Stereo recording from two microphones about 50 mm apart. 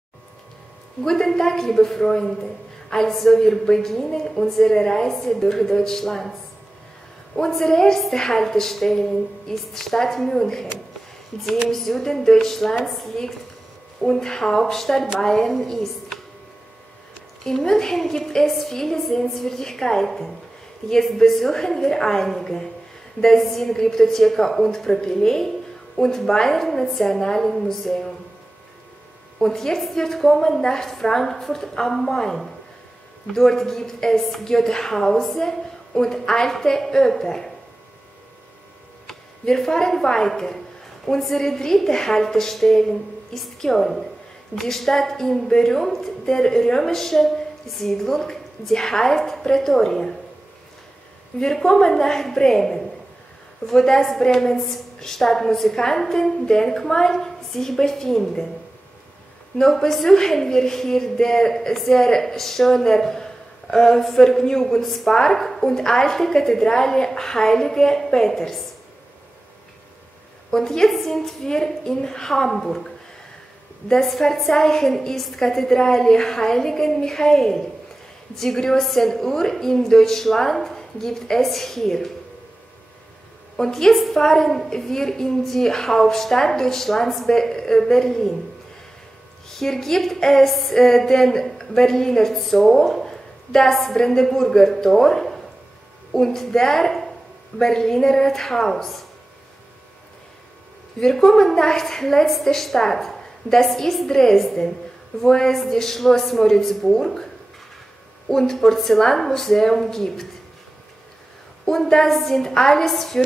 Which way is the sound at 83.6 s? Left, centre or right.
Centre.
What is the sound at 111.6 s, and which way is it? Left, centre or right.
A woman's voice, centre.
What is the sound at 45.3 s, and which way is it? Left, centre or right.
A woman's voice, centre.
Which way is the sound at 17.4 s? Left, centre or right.
Centre.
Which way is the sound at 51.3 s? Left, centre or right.
Centre.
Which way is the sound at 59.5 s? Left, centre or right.
Centre.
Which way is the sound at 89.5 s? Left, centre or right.
Centre.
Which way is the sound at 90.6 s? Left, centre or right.
Centre.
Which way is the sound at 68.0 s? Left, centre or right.
Centre.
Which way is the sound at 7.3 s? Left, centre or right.
Centre.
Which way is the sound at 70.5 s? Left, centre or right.
Centre.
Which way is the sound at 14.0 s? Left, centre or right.
Centre.